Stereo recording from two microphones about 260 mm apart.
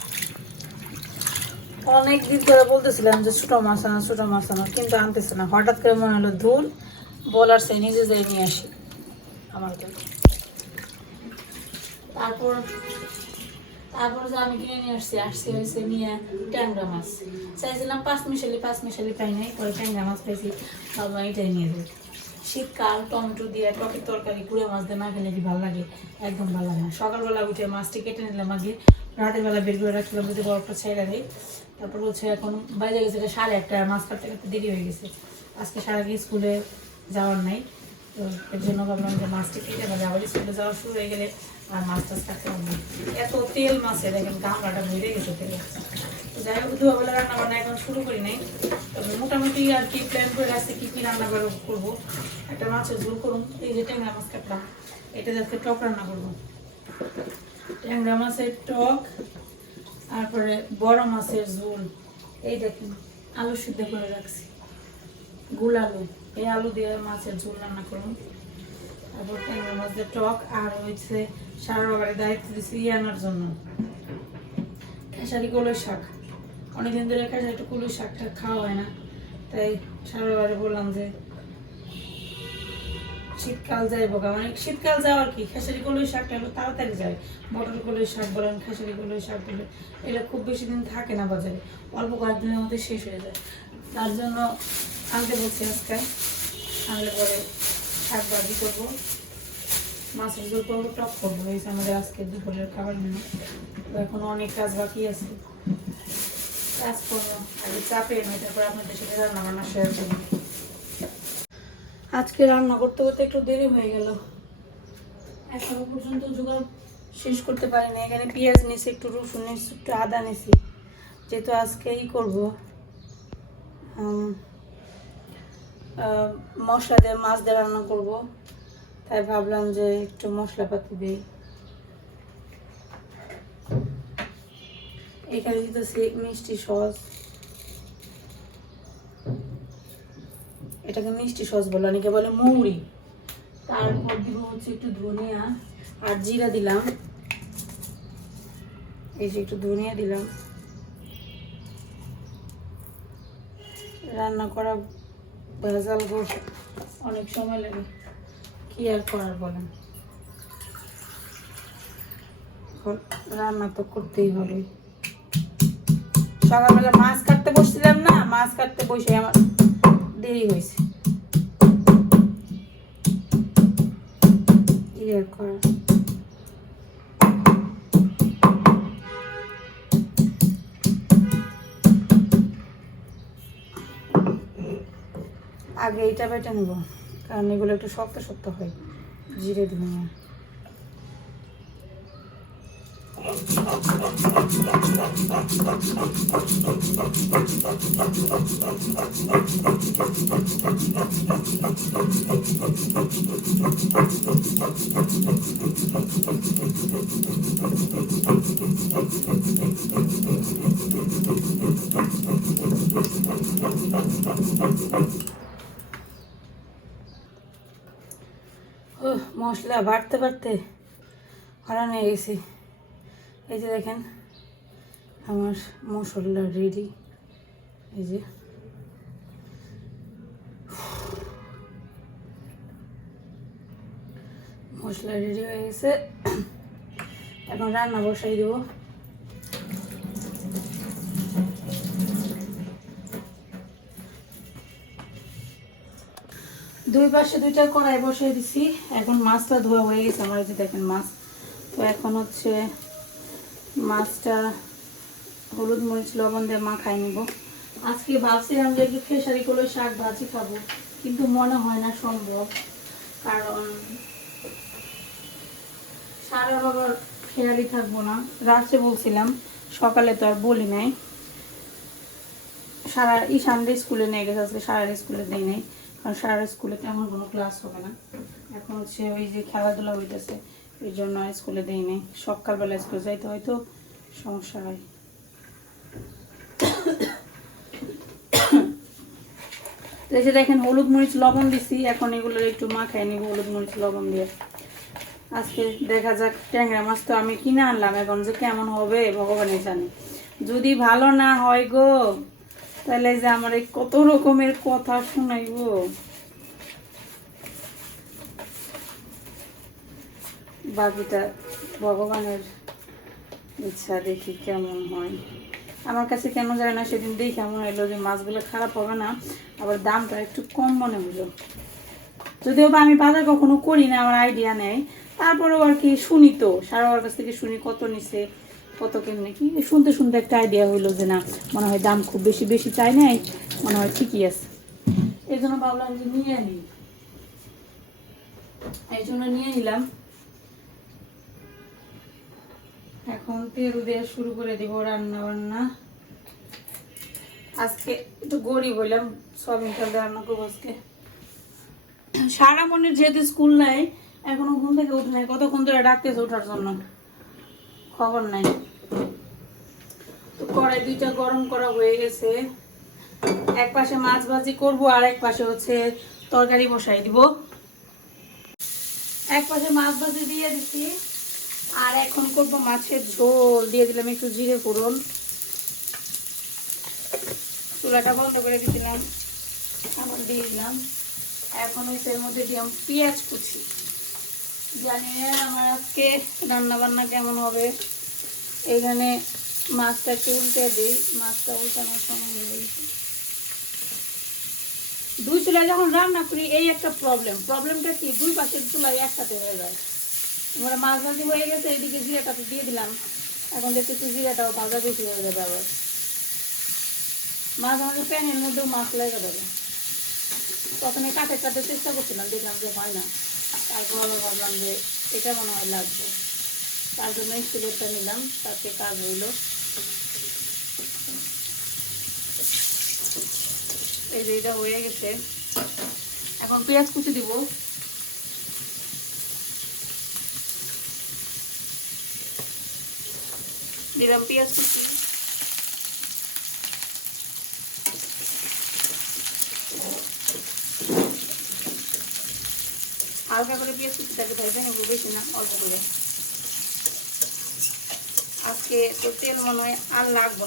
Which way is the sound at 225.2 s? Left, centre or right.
Centre.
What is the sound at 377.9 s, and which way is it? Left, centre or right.
Speech, left.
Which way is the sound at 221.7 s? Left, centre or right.
Centre.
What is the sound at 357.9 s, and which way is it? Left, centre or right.
A woman's voice, centre.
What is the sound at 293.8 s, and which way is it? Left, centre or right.
A woman's voice, centre.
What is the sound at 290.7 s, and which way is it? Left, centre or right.
A woman's voice, centre.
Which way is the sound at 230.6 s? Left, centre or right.
Centre.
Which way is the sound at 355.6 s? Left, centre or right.
Centre.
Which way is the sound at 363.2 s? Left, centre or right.
Right.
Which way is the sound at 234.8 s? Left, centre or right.
Centre.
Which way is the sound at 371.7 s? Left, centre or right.
Centre.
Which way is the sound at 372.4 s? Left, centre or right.
Left.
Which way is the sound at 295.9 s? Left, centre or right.
Centre.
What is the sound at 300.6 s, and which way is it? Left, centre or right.
A woman's voice, centre.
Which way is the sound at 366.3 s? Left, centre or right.
Left.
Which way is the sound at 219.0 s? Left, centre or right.
Centre.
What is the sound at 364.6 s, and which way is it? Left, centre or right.
A woman's voice, centre.